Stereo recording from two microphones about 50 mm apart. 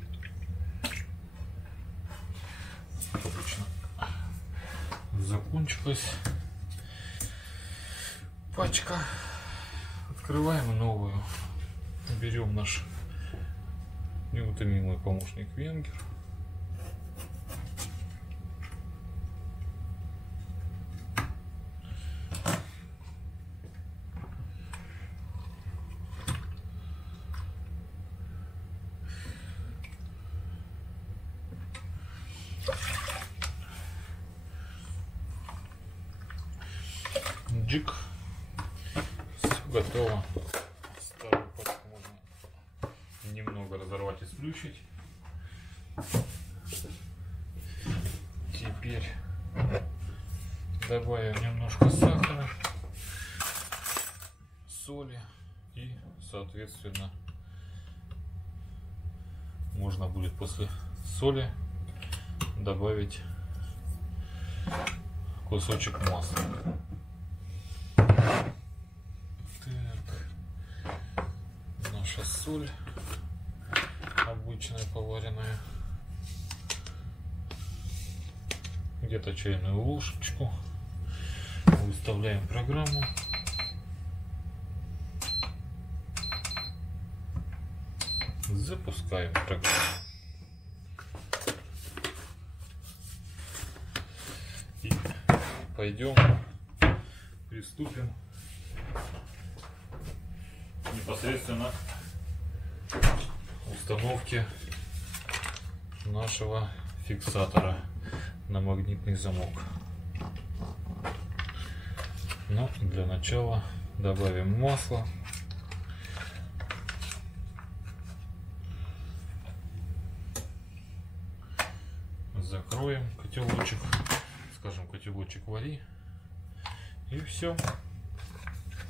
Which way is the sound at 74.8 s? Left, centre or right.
Centre.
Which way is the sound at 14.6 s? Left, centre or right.
Centre.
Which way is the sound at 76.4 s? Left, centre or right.
Centre.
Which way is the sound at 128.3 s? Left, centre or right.
Centre.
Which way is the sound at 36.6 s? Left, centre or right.
Centre.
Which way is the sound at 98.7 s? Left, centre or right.
Centre.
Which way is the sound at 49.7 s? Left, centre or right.
Centre.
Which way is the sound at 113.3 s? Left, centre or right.
Centre.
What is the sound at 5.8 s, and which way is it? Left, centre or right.
Speech, centre.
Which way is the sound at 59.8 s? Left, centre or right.
Centre.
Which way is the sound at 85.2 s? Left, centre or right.
Centre.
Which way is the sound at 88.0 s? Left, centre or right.
Centre.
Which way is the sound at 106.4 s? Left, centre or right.
Centre.